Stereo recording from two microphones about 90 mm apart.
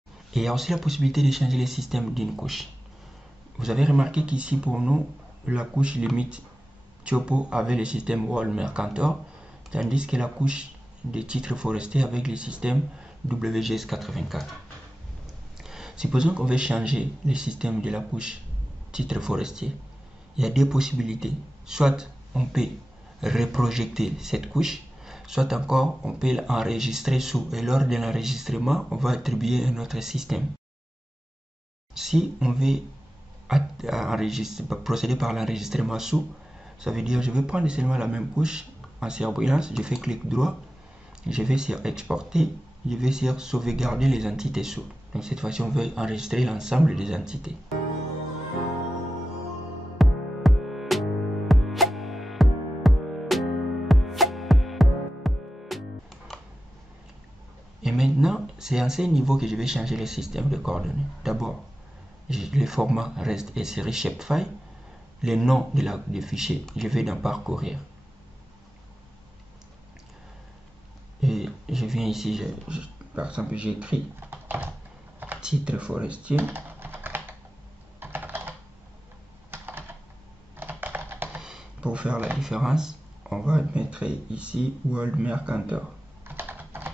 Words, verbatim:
Et il y a aussi la possibilité de changer les systèmes d'une couche. Vous avez remarqué qu'ici pour nous, la couche limite Tiopo avec le système World Mercator, tandis que la couche de titres forestiers avec le système W G S quatre-vingt-quatre. Supposons qu'on veut changer le système de la couche titre forestier. Il y a deux possibilités. Soit on peut reprojecter cette couche, soit encore on peut l'enregistrer sous, et lors de l'enregistrement, on va attribuer un autre système. Si on veut procéder par l'enregistrement sous, ça veut dire je vais prendre seulement la même couche en surbrillance, je fais clic droit, je vais sur exporter, je vais sur sauvegarder les entités sous. Donc cette fois-ci on veut enregistrer l'ensemble des entités. Et maintenant, c'est à ce niveau que je vais changer le système de coordonnées. D'abord, le format reste et série shapefile. Le nom de la, des fichiers, je vais dans parcourir. Et je viens ici, je, je, par exemple, j'écris titre forestier. Pour faire la différence, on va mettre ici World Mercator.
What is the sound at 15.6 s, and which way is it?
Speech, 5° right (ahead or behind).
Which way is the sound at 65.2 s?
5° right (ahead or behind).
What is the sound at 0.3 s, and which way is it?
Speech, 5° right (ahead or behind).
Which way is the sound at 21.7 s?
5° right (ahead or behind).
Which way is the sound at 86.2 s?
25° right (ahead or behind).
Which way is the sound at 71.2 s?
5° right (ahead or behind).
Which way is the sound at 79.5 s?
25° right (ahead or behind).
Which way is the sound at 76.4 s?
25° right (ahead or behind).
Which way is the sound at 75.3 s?
10° right (ahead or behind).